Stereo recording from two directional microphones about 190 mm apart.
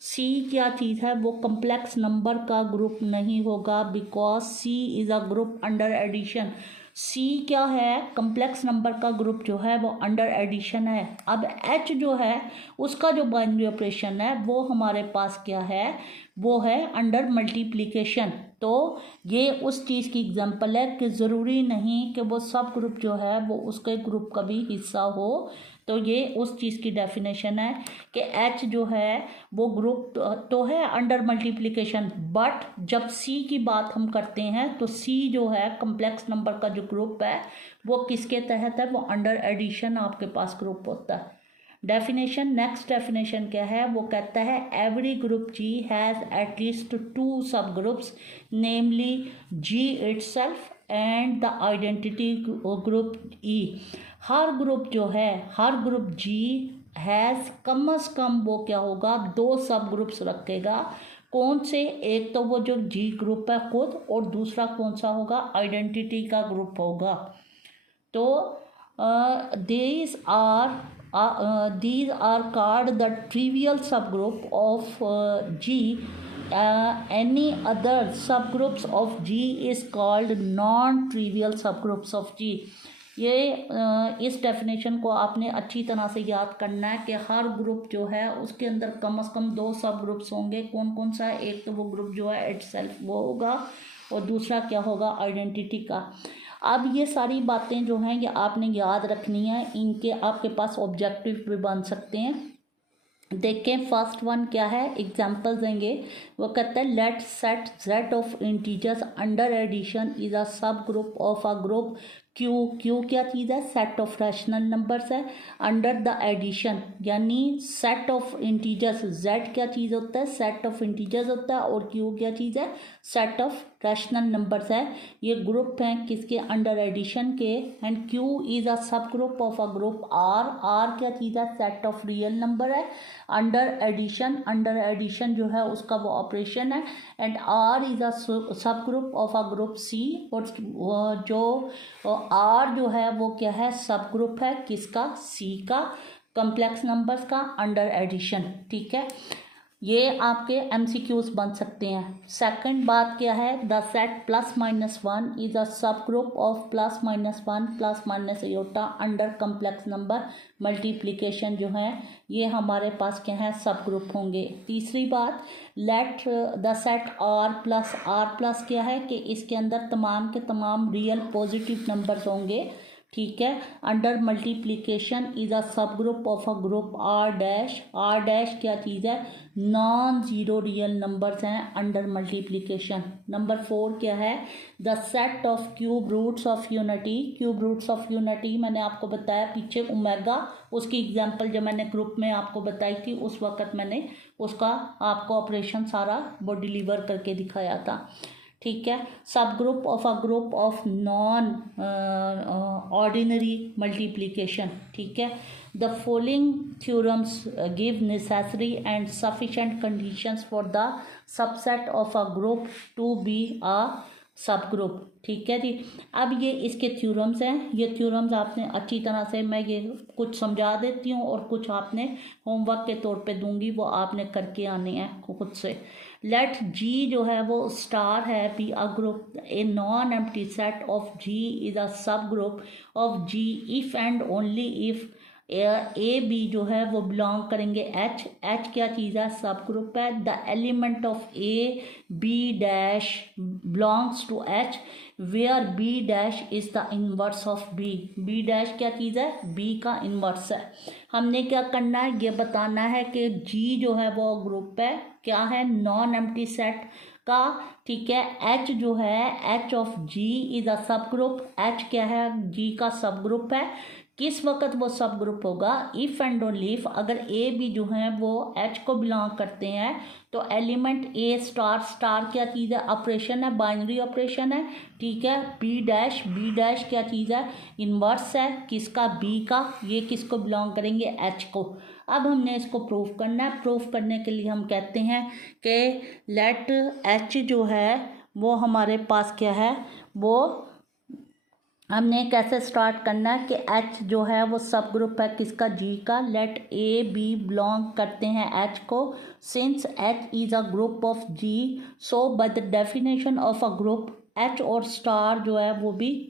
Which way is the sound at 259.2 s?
30° right (ahead or behind).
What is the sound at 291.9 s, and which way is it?
A woman's voice, 20° right (ahead or behind).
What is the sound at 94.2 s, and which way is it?
A woman's voice, 30° right (ahead or behind).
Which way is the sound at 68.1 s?
35° right (ahead or behind).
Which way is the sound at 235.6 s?
35° right (ahead or behind).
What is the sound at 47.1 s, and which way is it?
Speech, 35° right (ahead or behind).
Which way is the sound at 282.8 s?
35° right (ahead or behind).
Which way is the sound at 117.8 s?
25° right (ahead or behind).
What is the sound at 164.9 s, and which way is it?
A woman's voice, 25° right (ahead or behind).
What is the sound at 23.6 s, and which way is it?
A woman's voice, 25° right (ahead or behind).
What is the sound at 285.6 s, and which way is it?
Speech, 55° right (ahead or behind).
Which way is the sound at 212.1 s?
20° right (ahead or behind).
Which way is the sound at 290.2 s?
15° right (ahead or behind).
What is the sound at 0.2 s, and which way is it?
A woman's voice, 40° right (ahead or behind).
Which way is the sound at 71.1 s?
30° right (ahead or behind).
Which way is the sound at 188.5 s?
25° right (ahead or behind).